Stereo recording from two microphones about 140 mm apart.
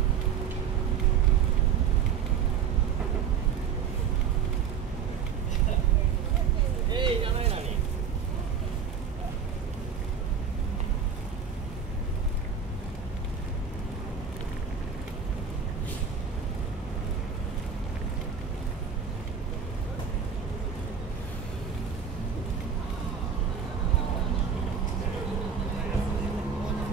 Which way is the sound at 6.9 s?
35° right (ahead or behind).